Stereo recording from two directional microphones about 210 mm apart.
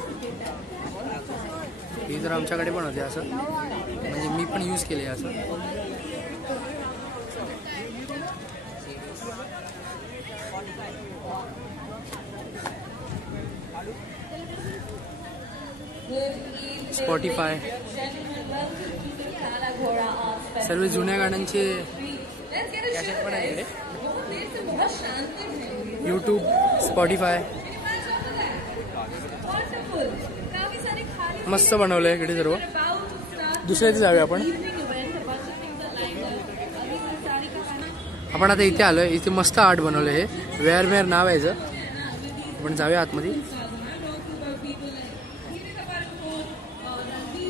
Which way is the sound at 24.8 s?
50° right (ahead or behind).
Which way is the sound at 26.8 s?
10° left (ahead or behind).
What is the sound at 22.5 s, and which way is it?
Chatter, 45° right (ahead or behind).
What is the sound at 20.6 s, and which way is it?
Speech, 10° right (ahead or behind).